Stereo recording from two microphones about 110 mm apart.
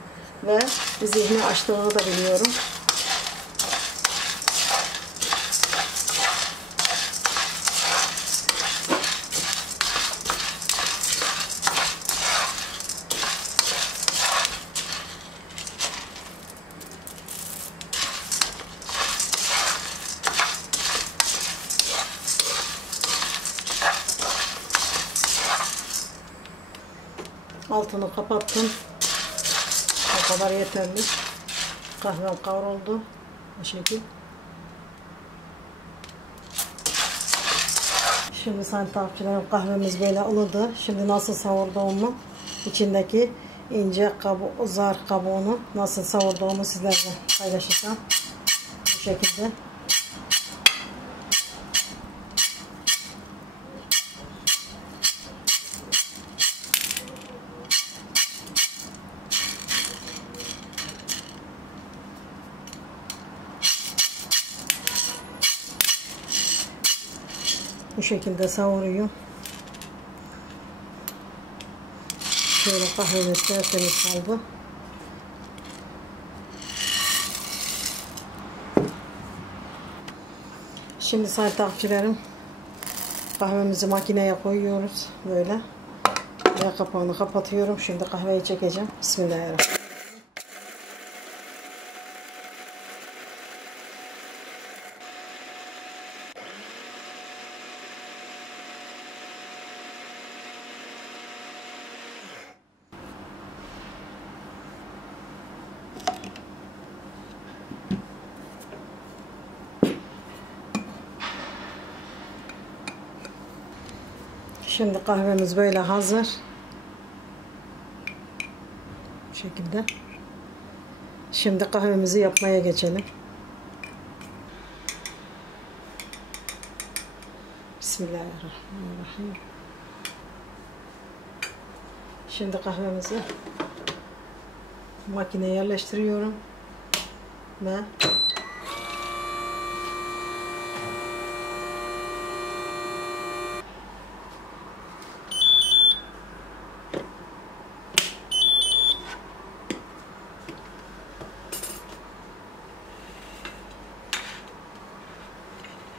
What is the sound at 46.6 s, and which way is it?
A woman's voice, 25° right (ahead or behind).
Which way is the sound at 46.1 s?
10° right (ahead or behind).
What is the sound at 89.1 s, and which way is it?
Speech, 30° right (ahead or behind).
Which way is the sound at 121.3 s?
35° right (ahead or behind).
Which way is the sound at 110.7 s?
5° right (ahead or behind).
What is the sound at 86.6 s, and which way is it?
Speech, 40° right (ahead or behind).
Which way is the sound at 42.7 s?
25° right (ahead or behind).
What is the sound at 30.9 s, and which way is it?
Coin, centre (ahead or behind).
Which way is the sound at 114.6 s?
25° right (ahead or behind).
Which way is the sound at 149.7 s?
15° right (ahead or behind).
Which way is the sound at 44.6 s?
30° right (ahead or behind).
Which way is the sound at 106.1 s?
Centre (ahead or behind).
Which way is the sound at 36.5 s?
Centre (ahead or behind).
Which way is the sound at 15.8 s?
5° right (ahead or behind).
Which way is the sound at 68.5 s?
25° right (ahead or behind).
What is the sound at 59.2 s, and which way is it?
Mechanisms, 15° right (ahead or behind).